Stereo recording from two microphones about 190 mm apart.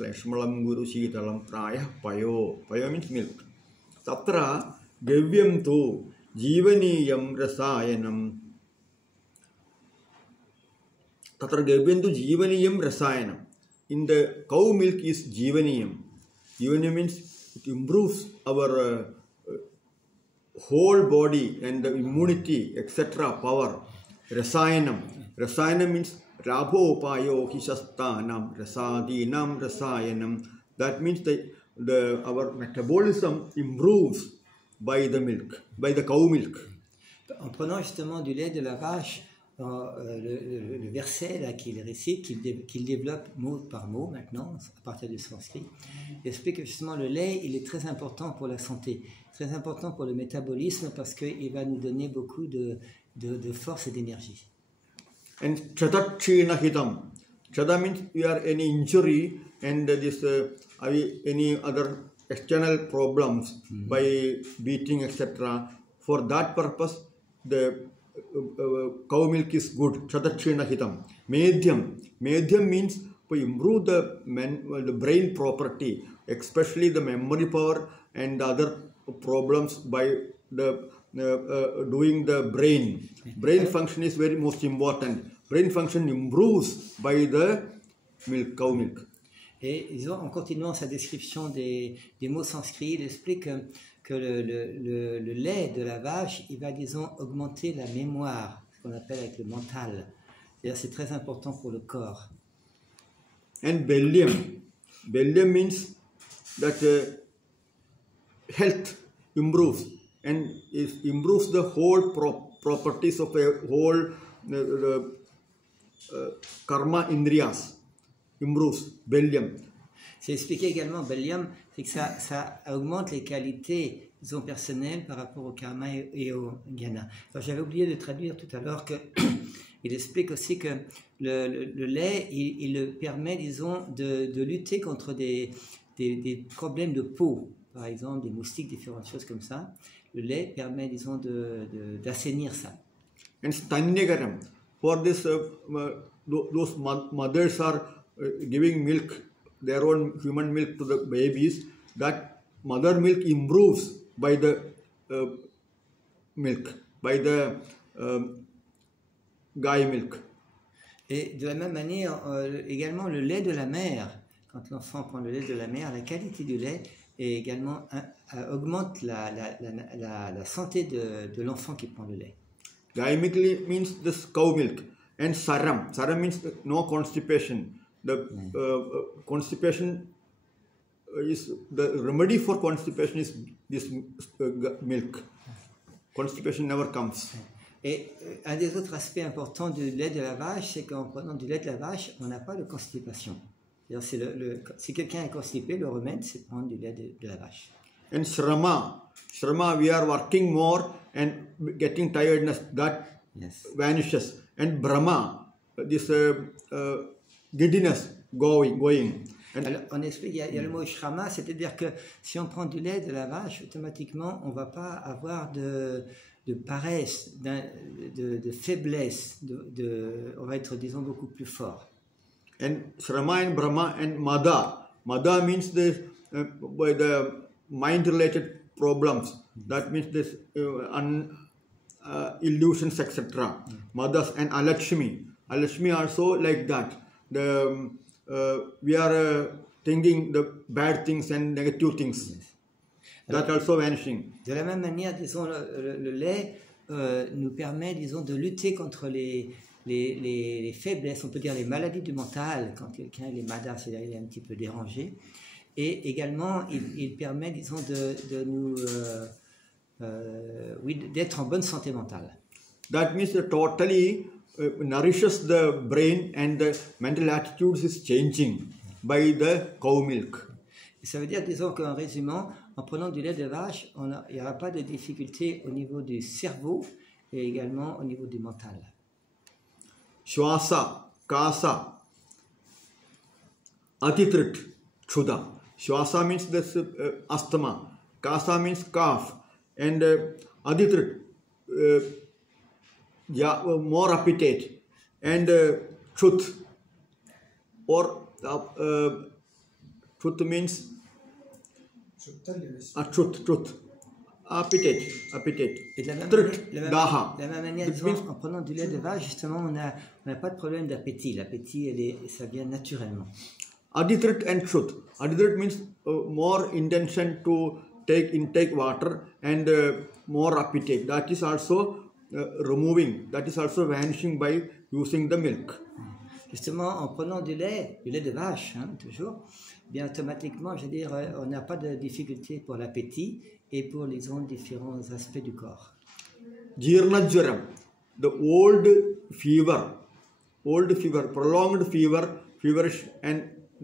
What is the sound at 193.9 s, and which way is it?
A man's voice, 5° right (ahead or behind).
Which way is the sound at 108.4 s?
Centre (ahead or behind).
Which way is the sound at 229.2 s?
Centre (ahead or behind).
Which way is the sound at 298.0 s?
Centre (ahead or behind).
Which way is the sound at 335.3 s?
5° right (ahead or behind).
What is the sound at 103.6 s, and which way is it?
Speech, centre (ahead or behind).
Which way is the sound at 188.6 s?
5° right (ahead or behind).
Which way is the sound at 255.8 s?
5° right (ahead or behind).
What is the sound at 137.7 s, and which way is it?
A man's voice, 5° right (ahead or behind).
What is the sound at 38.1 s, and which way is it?
Speech, centre (ahead or behind).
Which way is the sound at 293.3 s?
Centre (ahead or behind).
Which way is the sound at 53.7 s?
10° right (ahead or behind).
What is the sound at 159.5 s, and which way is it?
A man's voice, centre (ahead or behind).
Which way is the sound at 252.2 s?
5° right (ahead or behind).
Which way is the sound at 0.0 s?
Centre (ahead or behind).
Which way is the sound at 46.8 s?
5° right (ahead or behind).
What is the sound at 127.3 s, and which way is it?
Speech, 5° right (ahead or behind).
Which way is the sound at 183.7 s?
Centre (ahead or behind).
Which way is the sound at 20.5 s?
Centre (ahead or behind).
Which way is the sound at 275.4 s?
5° right (ahead or behind).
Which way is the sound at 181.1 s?
Centre (ahead or behind).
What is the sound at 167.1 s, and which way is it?
Speech, 5° right (ahead or behind).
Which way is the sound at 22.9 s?
Centre (ahead or behind).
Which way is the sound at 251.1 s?
5° right (ahead or behind).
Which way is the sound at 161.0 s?
Centre (ahead or behind).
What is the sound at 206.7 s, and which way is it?
A man's voice, centre (ahead or behind).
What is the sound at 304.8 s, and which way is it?
Speech, centre (ahead or behind).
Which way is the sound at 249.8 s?
5° right (ahead or behind).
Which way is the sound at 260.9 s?
5° right (ahead or behind).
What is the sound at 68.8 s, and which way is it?
A man's voice, centre (ahead or behind).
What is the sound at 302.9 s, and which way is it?
Speech, centre (ahead or behind).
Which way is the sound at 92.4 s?
65° right (ahead or behind).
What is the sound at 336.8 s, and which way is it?
A man's voice, 5° right (ahead or behind).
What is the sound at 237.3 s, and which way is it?
Speech, centre (ahead or behind).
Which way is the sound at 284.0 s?
5° right (ahead or behind).